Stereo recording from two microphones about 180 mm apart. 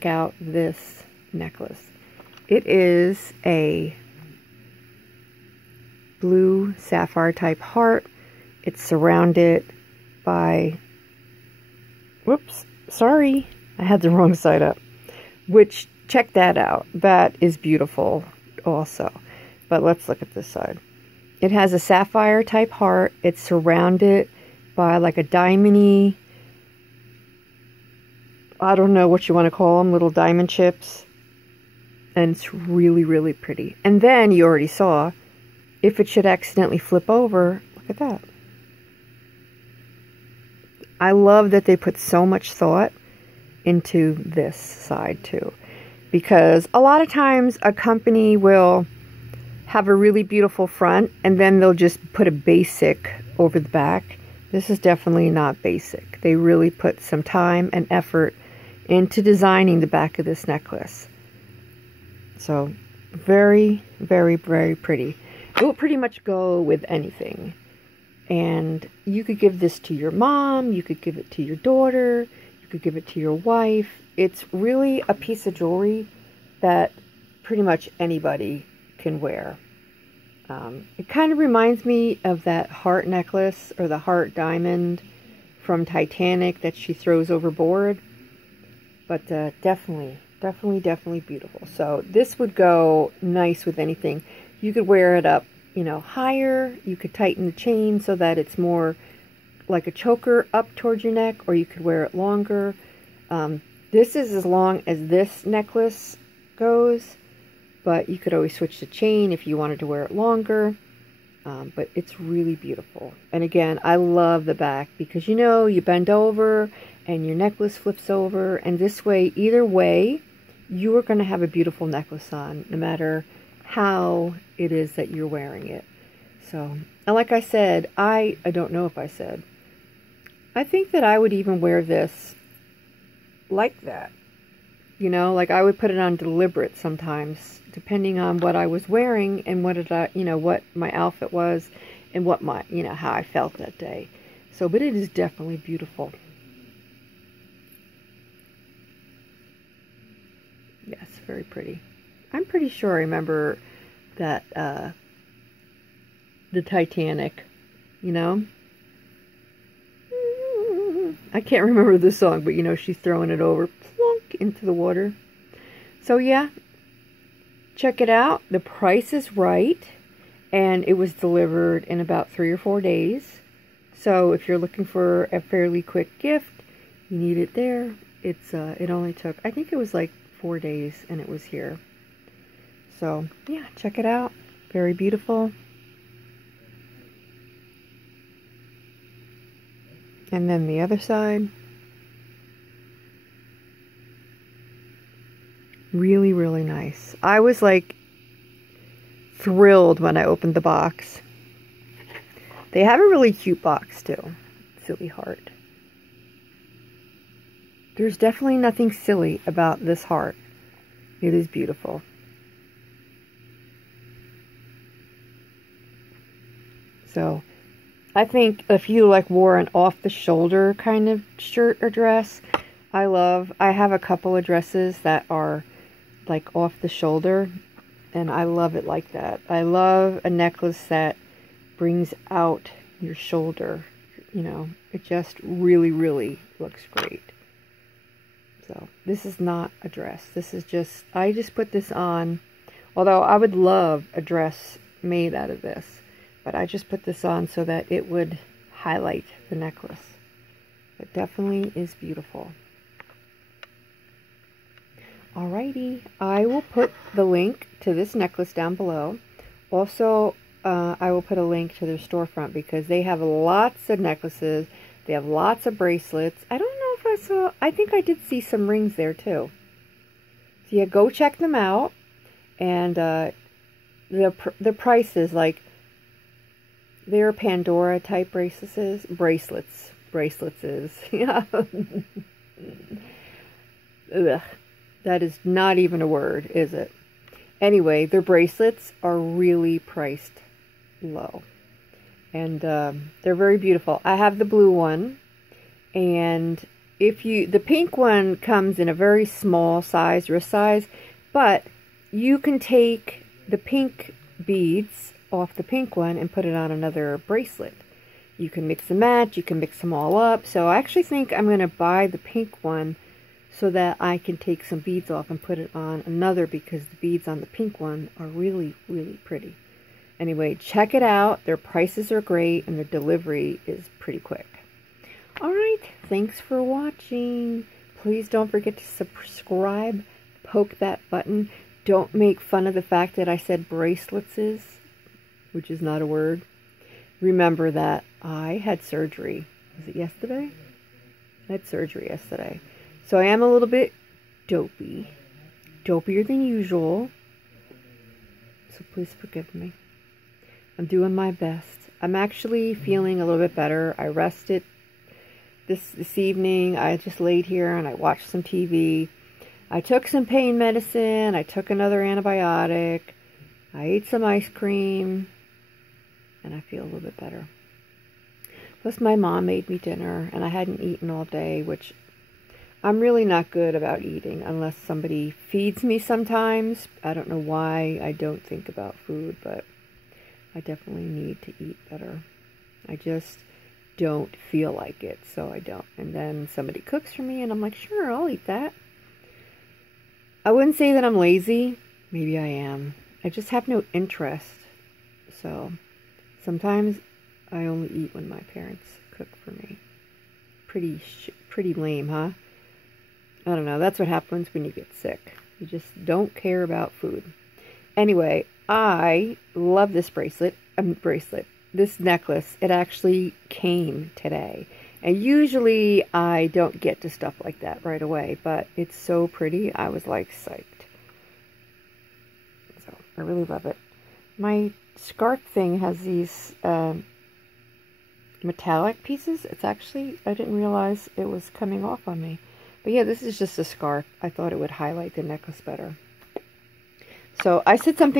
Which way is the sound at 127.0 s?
5° left (ahead or behind).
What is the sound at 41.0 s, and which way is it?
Speech, centre (ahead or behind).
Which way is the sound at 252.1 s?
5° right (ahead or behind).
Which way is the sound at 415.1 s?
10° left (ahead or behind).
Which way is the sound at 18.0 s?
10° right (ahead or behind).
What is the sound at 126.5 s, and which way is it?
Speech, 5° right (ahead or behind).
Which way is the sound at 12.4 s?
15° right (ahead or behind).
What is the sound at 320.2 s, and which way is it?
Speech, 5° left (ahead or behind).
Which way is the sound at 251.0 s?
5° left (ahead or behind).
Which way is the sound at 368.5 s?
10° left (ahead or behind).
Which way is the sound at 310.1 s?
10° left (ahead or behind).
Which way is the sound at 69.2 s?
5° left (ahead or behind).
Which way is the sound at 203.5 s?
5° left (ahead or behind).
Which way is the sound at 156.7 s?
Centre (ahead or behind).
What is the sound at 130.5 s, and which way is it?
Speech, 5° left (ahead or behind).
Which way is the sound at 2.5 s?
10° left (ahead or behind).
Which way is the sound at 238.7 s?
Centre (ahead or behind).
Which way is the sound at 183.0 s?
Centre (ahead or behind).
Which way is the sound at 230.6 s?
Centre (ahead or behind).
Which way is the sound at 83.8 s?
Centre (ahead or behind).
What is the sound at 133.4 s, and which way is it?
Speech, centre (ahead or behind).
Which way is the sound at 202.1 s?
Centre (ahead or behind).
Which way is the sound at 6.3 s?
5° right (ahead or behind).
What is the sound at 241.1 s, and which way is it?
Speech, 5° left (ahead or behind).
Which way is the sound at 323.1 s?
10° left (ahead or behind).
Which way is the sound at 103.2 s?
Centre (ahead or behind).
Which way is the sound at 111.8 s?
5° left (ahead or behind).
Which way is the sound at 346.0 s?
10° left (ahead or behind).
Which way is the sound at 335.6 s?
5° left (ahead or behind).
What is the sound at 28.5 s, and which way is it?
Speech, centre (ahead or behind).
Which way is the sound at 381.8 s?
Centre (ahead or behind).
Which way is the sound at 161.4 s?
5° left (ahead or behind).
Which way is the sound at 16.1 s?
5° left (ahead or behind).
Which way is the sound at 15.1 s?
5° left (ahead or behind).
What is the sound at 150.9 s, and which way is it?
Speech, centre (ahead or behind).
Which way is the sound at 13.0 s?
5° left (ahead or behind).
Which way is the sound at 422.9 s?
Centre (ahead or behind).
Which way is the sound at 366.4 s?
5° left (ahead or behind).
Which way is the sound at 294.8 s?
5° left (ahead or behind).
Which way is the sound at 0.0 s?
5° left (ahead or behind).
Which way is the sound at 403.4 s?
5° left (ahead or behind).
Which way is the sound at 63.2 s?
Centre (ahead or behind).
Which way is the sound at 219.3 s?
5° right (ahead or behind).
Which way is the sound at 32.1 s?
5° left (ahead or behind).